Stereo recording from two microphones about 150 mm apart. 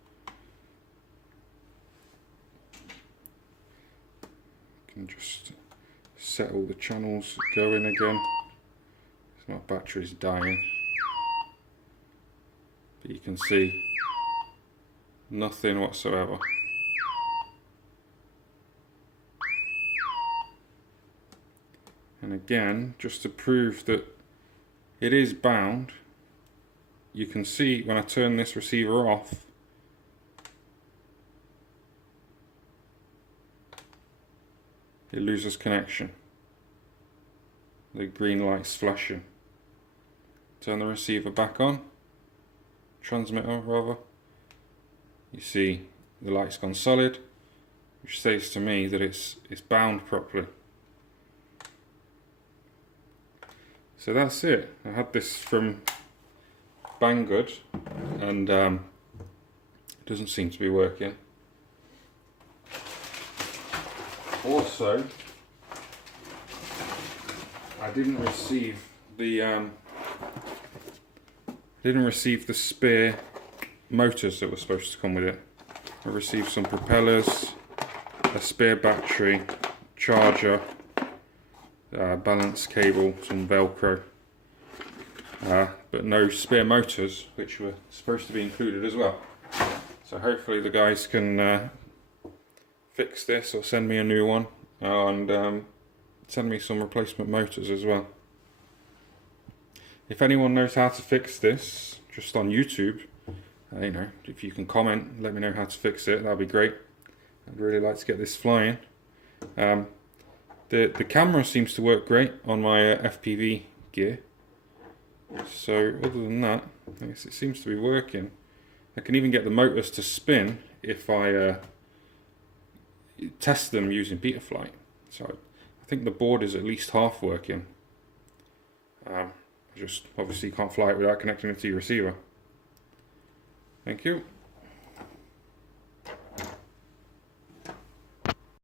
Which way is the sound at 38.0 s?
55° right (ahead or behind).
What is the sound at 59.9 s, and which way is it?
Speech, 55° right (ahead or behind).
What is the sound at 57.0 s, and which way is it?
Speech, 45° right (ahead or behind).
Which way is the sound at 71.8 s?
65° right (ahead or behind).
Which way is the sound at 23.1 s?
70° right (ahead or behind).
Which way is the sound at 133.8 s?
70° right (ahead or behind).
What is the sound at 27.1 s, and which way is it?
Speech, 65° right (ahead or behind).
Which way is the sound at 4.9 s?
70° right (ahead or behind).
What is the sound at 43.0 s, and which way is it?
Speech, 55° right (ahead or behind).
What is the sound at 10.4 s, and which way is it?
Music, 15° right (ahead or behind).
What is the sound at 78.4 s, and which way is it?
Speech, 70° right (ahead or behind).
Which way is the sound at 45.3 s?
55° right (ahead or behind).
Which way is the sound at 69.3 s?
70° right (ahead or behind).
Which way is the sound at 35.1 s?
60° right (ahead or behind).